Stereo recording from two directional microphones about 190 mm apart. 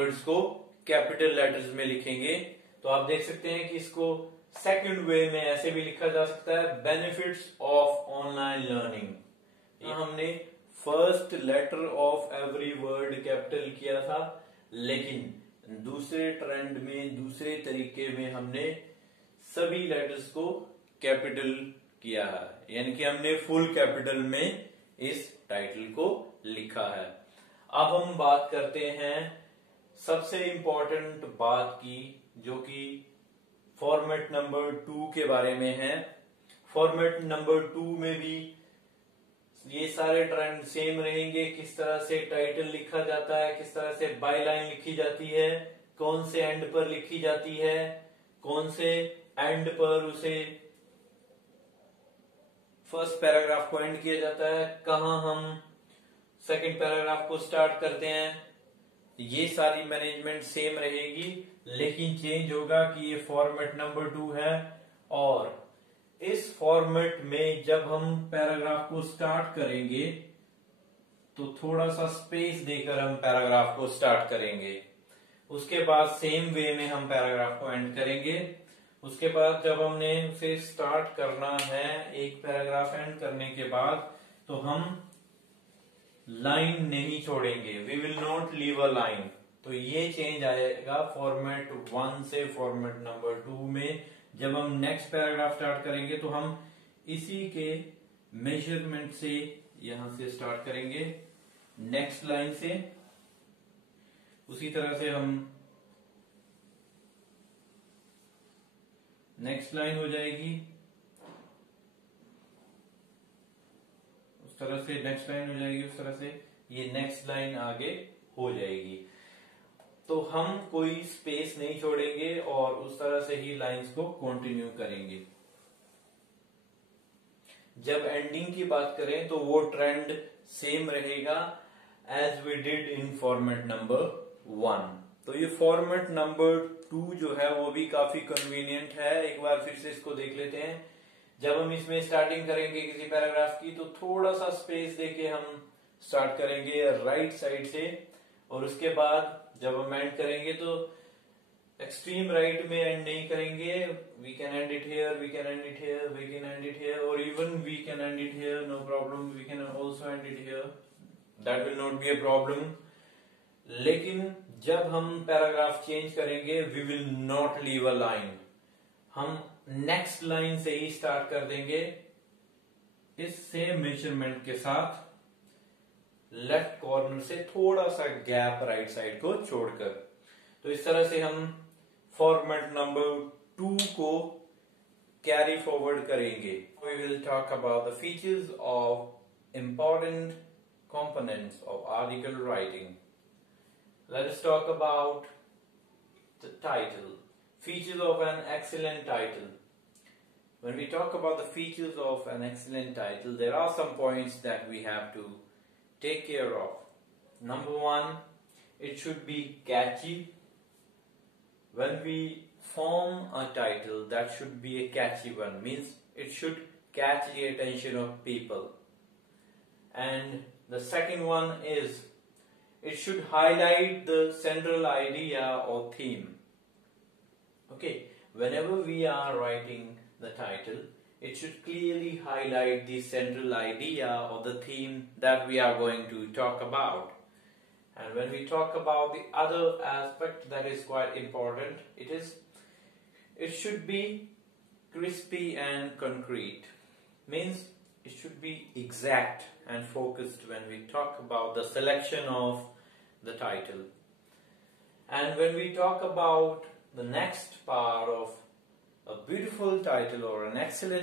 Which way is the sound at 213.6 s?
10° left (ahead or behind).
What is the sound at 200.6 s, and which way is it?
Speech, 10° left (ahead or behind).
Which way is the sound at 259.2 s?
20° left (ahead or behind).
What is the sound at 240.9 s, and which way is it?
Speech, 15° left (ahead or behind).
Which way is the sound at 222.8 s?
15° left (ahead or behind).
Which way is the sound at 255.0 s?
10° left (ahead or behind).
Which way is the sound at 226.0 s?
5° left (ahead or behind).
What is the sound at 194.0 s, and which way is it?
Speech, 5° left (ahead or behind).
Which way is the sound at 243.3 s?
10° left (ahead or behind).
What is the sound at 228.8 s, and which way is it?
Speech, 10° left (ahead or behind).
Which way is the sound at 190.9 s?
10° left (ahead or behind).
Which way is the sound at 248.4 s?
15° left (ahead or behind).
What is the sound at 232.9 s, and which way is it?
Speech, centre (ahead or behind).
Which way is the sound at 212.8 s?
20° left (ahead or behind).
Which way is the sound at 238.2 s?
10° left (ahead or behind).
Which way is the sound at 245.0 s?
Centre (ahead or behind).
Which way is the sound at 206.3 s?
5° left (ahead or behind).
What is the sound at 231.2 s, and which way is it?
Speech, 15° left (ahead or behind).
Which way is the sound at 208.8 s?
Centre (ahead or behind).